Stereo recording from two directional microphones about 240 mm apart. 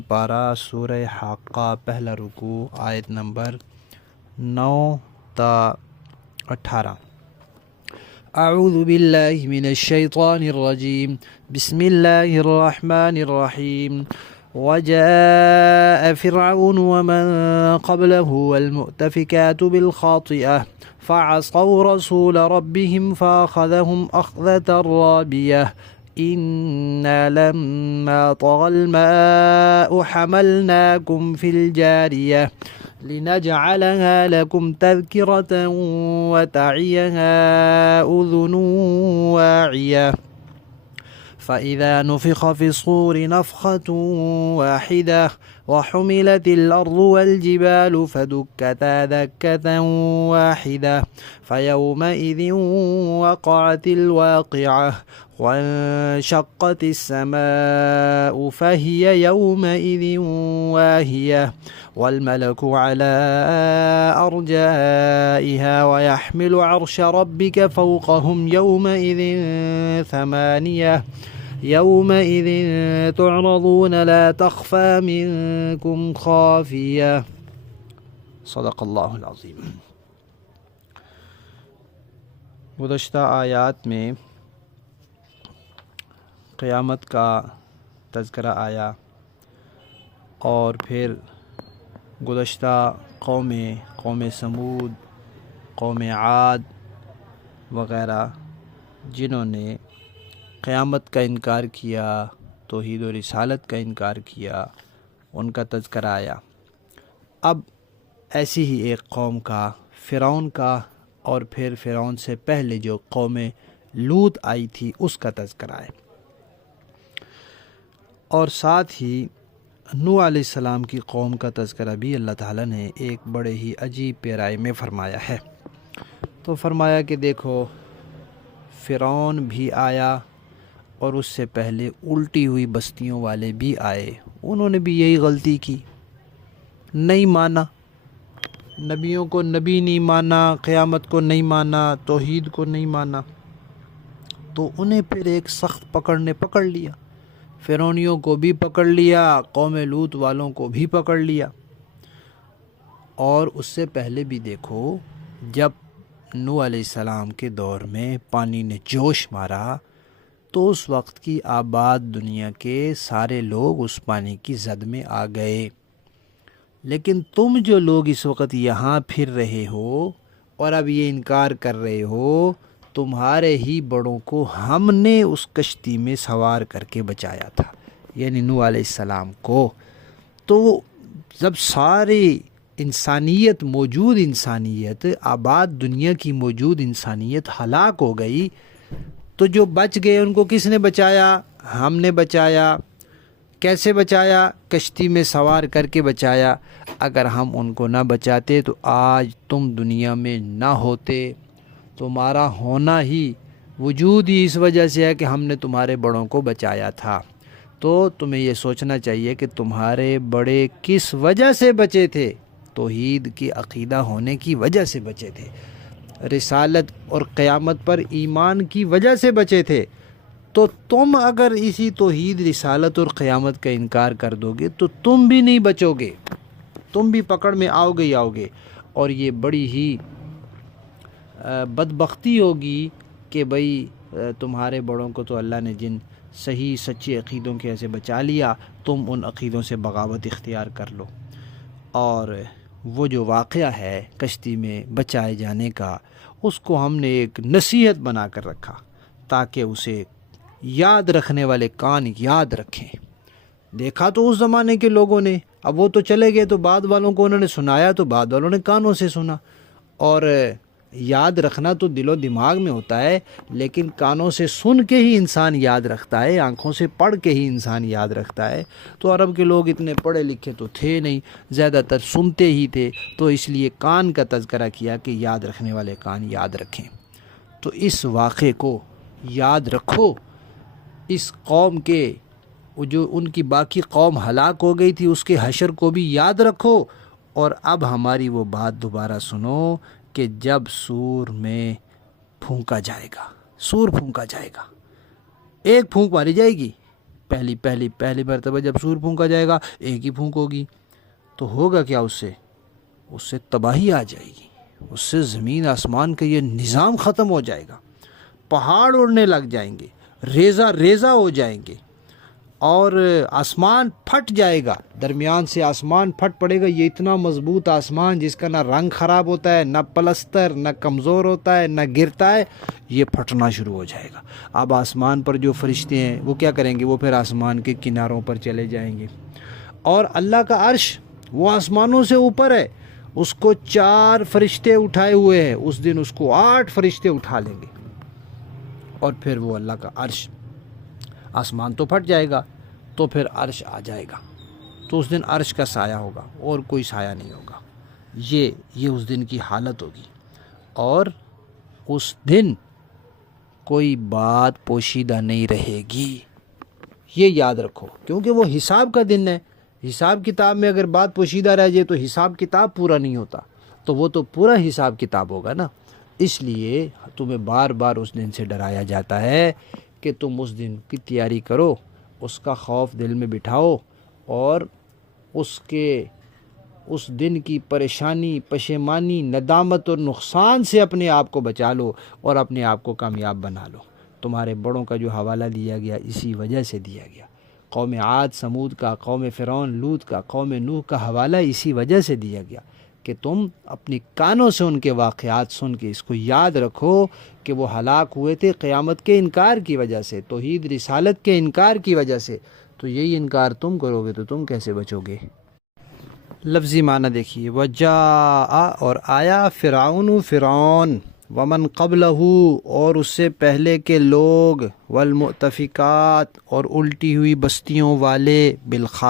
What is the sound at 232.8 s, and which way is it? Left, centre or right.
Speech, left.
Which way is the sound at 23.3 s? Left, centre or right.
Left.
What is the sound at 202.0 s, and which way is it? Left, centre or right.
A man's voice, left.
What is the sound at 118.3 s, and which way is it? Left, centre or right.
Speech, left.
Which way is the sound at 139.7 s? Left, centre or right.
Left.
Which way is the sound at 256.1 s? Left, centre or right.
Left.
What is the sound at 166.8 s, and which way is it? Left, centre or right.
Speech, left.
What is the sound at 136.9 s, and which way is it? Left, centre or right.
Speech, left.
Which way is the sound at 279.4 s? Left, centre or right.
Left.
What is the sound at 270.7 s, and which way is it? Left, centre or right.
Speech, left.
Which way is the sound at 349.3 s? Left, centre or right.
Left.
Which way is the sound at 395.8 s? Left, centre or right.
Left.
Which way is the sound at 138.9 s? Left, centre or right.
Centre.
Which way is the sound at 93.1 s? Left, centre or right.
Left.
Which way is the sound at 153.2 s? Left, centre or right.
Left.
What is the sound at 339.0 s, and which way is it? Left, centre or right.
Speech, left.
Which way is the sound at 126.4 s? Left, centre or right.
Left.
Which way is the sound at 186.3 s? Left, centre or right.
Left.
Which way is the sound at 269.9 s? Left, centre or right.
Centre.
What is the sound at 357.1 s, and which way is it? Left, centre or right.
Speech, left.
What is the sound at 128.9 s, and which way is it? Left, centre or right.
Speech, left.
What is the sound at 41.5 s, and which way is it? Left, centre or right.
Speech, left.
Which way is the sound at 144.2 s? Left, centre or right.
Left.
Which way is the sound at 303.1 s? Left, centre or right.
Left.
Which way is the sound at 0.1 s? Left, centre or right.
Left.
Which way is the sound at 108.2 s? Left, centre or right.
Left.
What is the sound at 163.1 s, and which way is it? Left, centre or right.
Speech, left.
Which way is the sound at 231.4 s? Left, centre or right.
Left.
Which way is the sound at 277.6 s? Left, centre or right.
Left.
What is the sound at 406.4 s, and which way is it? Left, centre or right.
Speech, left.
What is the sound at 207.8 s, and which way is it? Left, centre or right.
Speech, left.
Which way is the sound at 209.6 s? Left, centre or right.
Left.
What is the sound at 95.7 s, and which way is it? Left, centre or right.
Speech, left.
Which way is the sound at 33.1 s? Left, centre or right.
Left.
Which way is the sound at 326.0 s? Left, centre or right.
Left.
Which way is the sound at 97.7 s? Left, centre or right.
Left.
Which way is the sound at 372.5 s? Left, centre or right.
Left.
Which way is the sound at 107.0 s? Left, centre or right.
Left.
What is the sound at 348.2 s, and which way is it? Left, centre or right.
Speech, left.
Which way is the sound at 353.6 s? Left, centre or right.
Left.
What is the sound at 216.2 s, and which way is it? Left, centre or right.
A man's voice, left.